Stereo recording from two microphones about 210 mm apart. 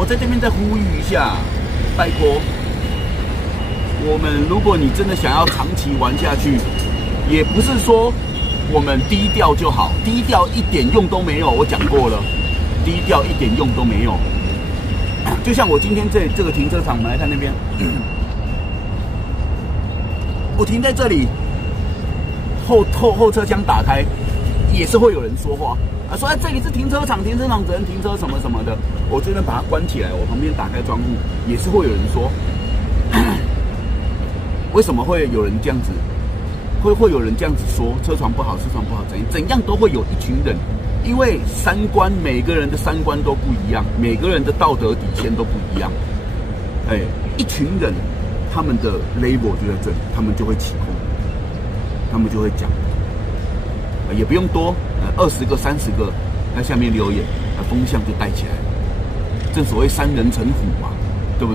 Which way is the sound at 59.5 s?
5° right (ahead or behind).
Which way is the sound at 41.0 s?
5° right (ahead or behind).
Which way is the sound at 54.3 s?
5° right (ahead or behind).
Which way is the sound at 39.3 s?
5° right (ahead or behind).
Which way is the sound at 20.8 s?
20° right (ahead or behind).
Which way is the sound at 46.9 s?
10° right (ahead or behind).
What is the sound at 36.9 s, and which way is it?
Speech, 5° right (ahead or behind).